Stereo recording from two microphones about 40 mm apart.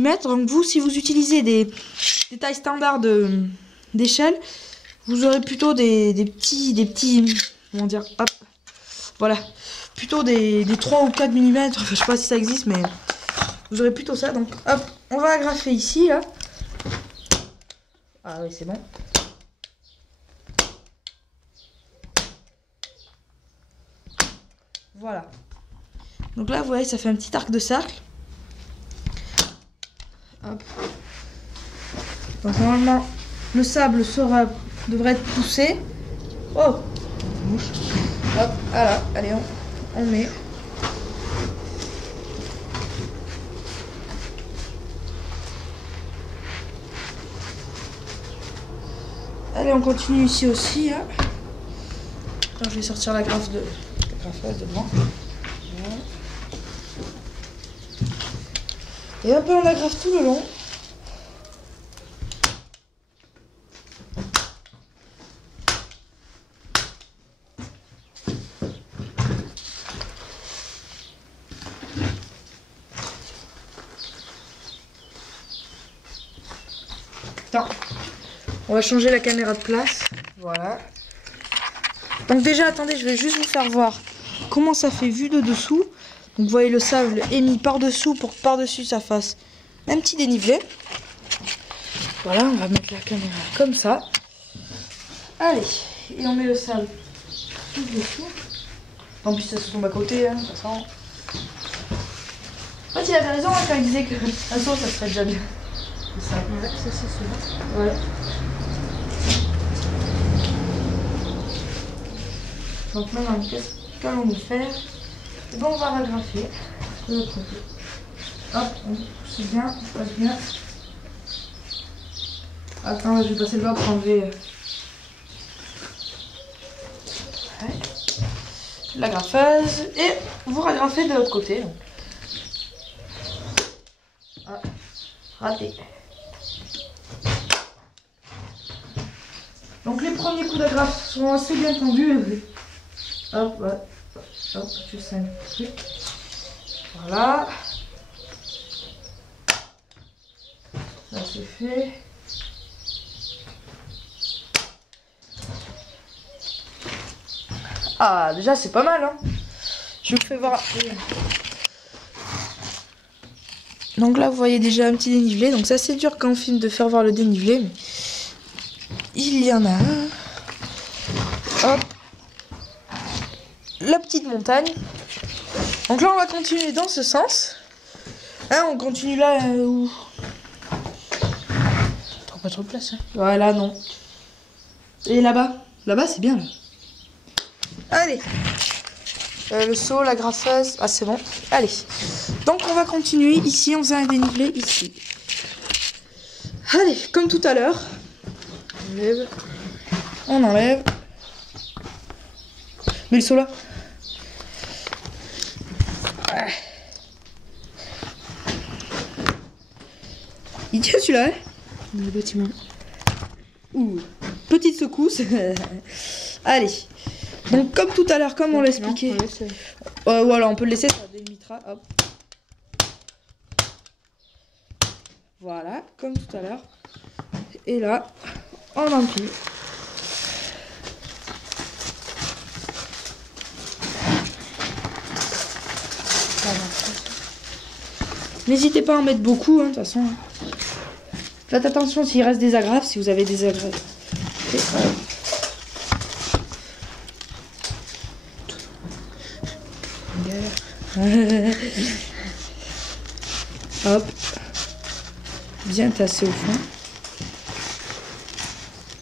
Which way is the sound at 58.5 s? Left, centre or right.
Right.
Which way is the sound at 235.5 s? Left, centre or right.
Centre.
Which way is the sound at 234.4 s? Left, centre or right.
Centre.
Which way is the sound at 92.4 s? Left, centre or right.
Right.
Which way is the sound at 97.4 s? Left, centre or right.
Centre.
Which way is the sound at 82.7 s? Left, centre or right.
Left.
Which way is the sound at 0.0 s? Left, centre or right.
Centre.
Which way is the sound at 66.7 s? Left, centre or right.
Centre.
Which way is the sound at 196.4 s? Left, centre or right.
Centre.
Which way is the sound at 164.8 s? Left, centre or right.
Centre.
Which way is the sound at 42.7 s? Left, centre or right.
Centre.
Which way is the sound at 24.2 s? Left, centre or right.
Centre.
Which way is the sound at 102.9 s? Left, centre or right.
Centre.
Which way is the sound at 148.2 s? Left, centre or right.
Centre.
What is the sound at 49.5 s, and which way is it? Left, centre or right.
Speech, centre.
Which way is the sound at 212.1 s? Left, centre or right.
Centre.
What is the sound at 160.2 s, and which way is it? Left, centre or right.
Speech, right.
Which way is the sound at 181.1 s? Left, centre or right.
Left.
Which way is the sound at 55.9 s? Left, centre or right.
Centre.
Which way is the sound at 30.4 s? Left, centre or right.
Centre.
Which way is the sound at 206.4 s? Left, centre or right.
Centre.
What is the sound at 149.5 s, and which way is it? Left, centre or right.
Chop, right.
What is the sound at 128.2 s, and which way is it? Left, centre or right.
Speech, centre.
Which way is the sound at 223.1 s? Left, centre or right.
Centre.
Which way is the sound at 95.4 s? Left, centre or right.
Right.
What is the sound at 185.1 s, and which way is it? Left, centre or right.
Speech, centre.